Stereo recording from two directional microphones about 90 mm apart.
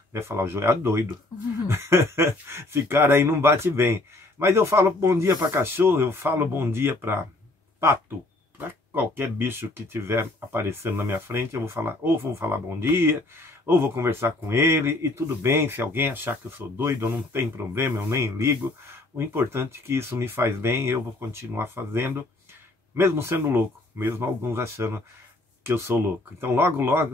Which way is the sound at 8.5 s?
25° right (ahead or behind).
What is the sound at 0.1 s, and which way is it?
Speech, 30° right (ahead or behind).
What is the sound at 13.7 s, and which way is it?
A man's voice, 30° right (ahead or behind).